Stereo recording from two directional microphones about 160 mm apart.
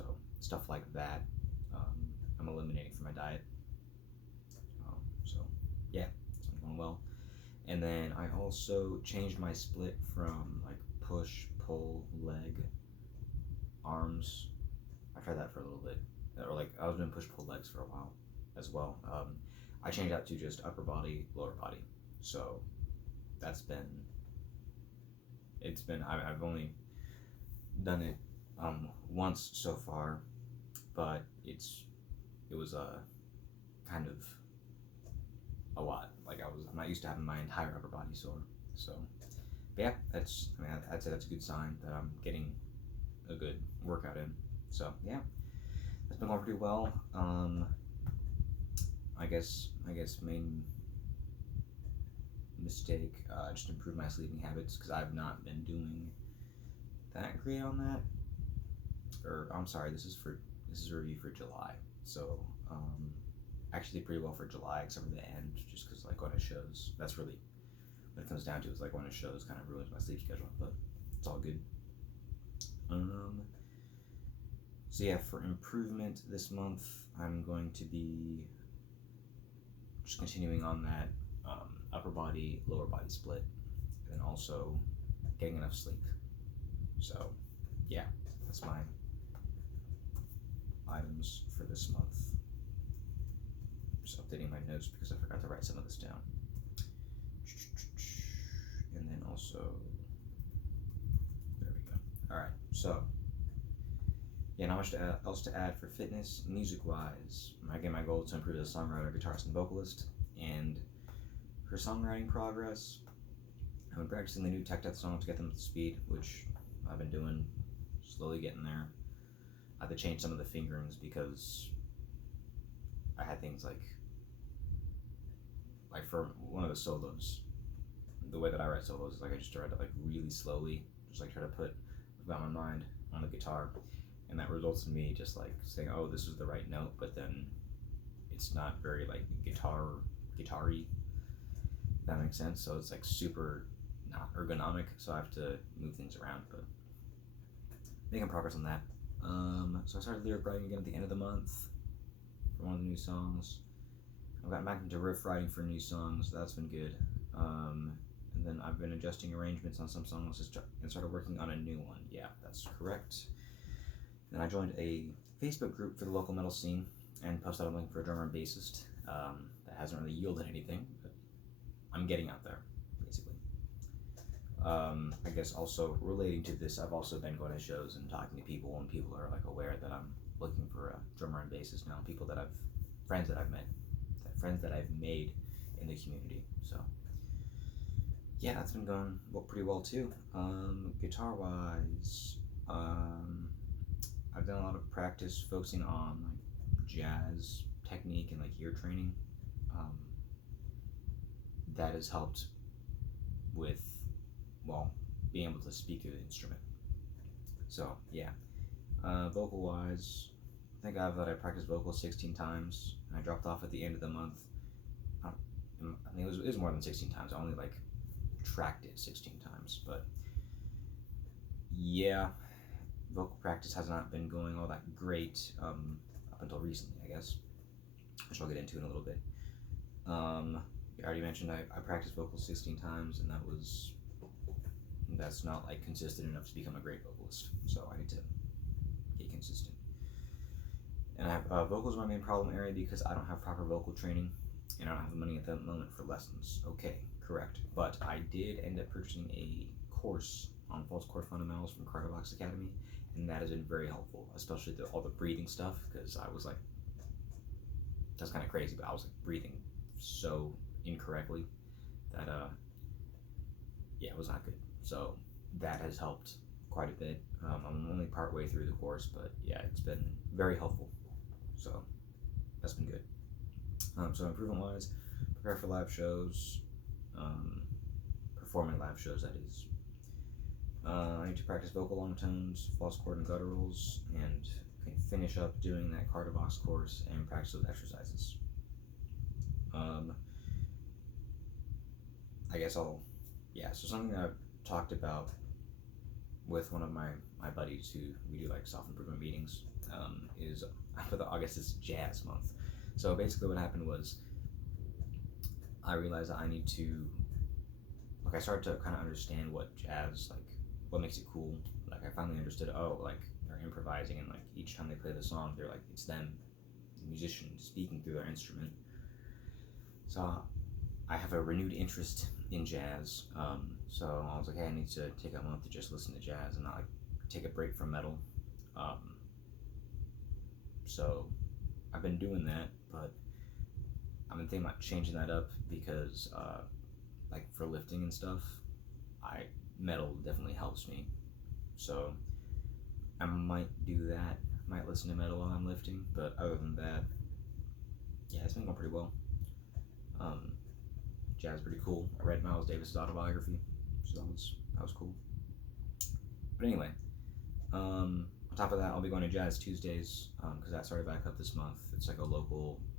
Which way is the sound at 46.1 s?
5° left (ahead or behind).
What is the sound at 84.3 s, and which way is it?
Speech, 5° left (ahead or behind).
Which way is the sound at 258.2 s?
5° left (ahead or behind).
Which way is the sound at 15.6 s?
5° left (ahead or behind).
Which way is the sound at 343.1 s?
5° left (ahead or behind).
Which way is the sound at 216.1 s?
5° left (ahead or behind).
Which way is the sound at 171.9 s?
5° left (ahead or behind).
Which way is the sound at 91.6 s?
5° left (ahead or behind).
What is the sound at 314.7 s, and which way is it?
Speech, 10° left (ahead or behind).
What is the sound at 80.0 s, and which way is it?
Speech, 5° left (ahead or behind).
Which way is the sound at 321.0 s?
5° left (ahead or behind).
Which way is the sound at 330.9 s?
5° left (ahead or behind).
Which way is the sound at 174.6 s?
10° left (ahead or behind).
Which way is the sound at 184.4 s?
5° left (ahead or behind).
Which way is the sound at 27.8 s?
5° left (ahead or behind).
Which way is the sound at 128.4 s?
5° left (ahead or behind).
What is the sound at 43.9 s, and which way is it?
Speech, 5° left (ahead or behind).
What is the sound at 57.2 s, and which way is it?
Speech, 5° left (ahead or behind).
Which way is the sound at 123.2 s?
10° left (ahead or behind).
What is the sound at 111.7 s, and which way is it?
Speech, 5° left (ahead or behind).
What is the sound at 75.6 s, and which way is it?
Speech, 5° left (ahead or behind).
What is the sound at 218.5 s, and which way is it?
Speech, 5° left (ahead or behind).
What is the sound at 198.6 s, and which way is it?
Speech, 5° left (ahead or behind).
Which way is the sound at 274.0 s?
5° left (ahead or behind).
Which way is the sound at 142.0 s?
10° left (ahead or behind).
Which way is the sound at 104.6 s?
5° left (ahead or behind).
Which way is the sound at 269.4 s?
5° left (ahead or behind).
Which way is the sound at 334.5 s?
5° left (ahead or behind).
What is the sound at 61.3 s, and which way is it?
Speech, 10° left (ahead or behind).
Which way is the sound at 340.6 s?
5° left (ahead or behind).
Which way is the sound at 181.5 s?
5° left (ahead or behind).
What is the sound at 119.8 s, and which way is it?
Speech, 5° left (ahead or behind).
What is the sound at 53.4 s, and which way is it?
Speech, 5° left (ahead or behind).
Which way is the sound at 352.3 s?
5° left (ahead or behind).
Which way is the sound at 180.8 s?
10° left (ahead or behind).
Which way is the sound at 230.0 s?
5° left (ahead or behind).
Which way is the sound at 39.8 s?
5° left (ahead or behind).